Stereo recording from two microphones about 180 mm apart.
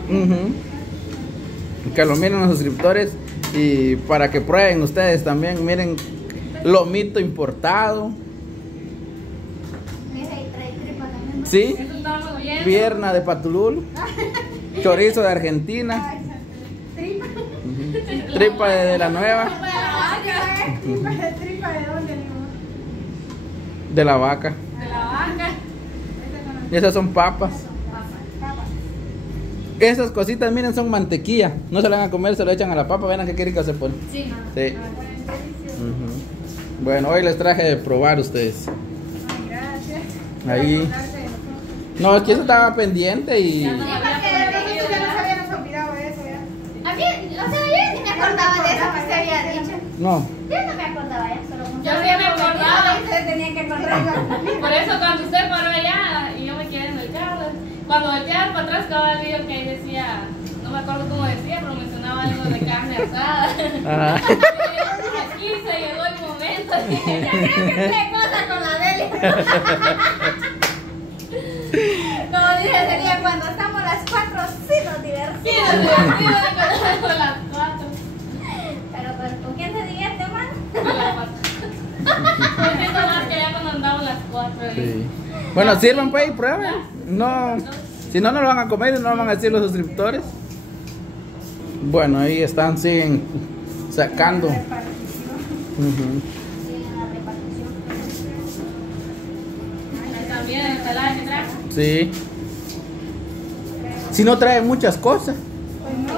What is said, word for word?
Uh-huh. Que lo miren los suscriptores y para que prueben ustedes también. Miren, lomito importado. Sí, pierna de patulul, chorizo de Argentina, uh-huh. Tripa de, de la nueva. ¿Tripa de dónde? De la vaca. De la vaca. Y esas son papas. Esas cositas, miren, son mantequilla. No se la van a comer, se lo echan a la papa. Vean qué rica se pone. Sí. Sí. Uh-huh. Bueno, hoy les traje de probar ustedes. Ay, gracias. Ahí. No, es que eso estaba pendiente y... Sí, porque de ya nos habíamos olvidado eso ya. A mí, o sea, yo ni me acordaba de eso que se había dicho. No. Yo no me acordaba ya, solo como... Yo sí me acordaba. Usted tenía que acordar. Por eso cuando usted paró allá y yo me quedé en el carro, cuando volteaba para atrás estaba el video que ahí decía, no me acuerdo cómo decía, pero mencionaba algo de carne asada. Ajá. Aquí se llegó el momento. Ya creo que tres cosas con la Deli. Como dije, sería cuando estamos las cuatro, sí nos divertimos. Sí, nos divertimos con las cuatro. Pero pues, ¿con quién se divierte más? Con la cuatro. Pues siento más que ya cuando andamos las cuatro. Sí. Bueno, sirvan pues y prueben. No, si no, no lo van a comer y no lo van a decir los suscriptores. Bueno, ahí están, siguen sacando. Uh-huh. También el pelaje que trae. Sí. Si no trae muchas cosas.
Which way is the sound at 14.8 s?
15° left (ahead or behind).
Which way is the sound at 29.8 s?
5° left (ahead or behind).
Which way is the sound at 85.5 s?
5° left (ahead or behind).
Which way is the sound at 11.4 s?
10° left (ahead or behind).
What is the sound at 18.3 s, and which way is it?
Speech, 10° left (ahead or behind).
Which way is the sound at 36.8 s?
15° left (ahead or behind).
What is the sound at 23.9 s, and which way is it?
A man's voice, 10° left (ahead or behind).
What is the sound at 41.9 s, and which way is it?
A man's voice, 30° left (ahead or behind).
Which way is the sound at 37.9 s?
45° left (ahead or behind).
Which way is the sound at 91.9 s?
10° left (ahead or behind).